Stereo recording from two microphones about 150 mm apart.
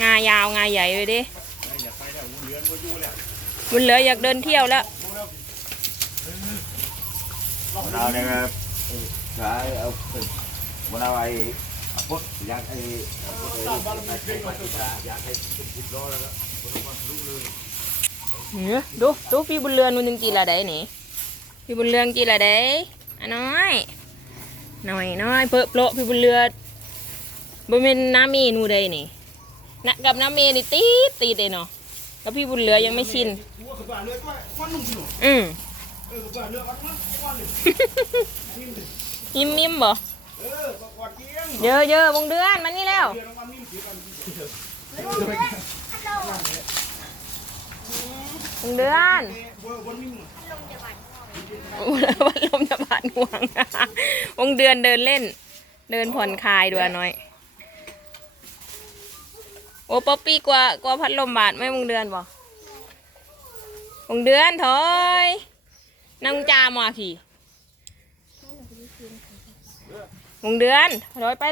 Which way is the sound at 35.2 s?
25° left (ahead or behind).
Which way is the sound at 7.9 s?
10° right (ahead or behind).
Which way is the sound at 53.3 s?
15° left (ahead or behind).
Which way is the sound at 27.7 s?
25° left (ahead or behind).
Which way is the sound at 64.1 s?
15° left (ahead or behind).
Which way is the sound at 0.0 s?
5° left (ahead or behind).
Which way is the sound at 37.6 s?
20° left (ahead or behind).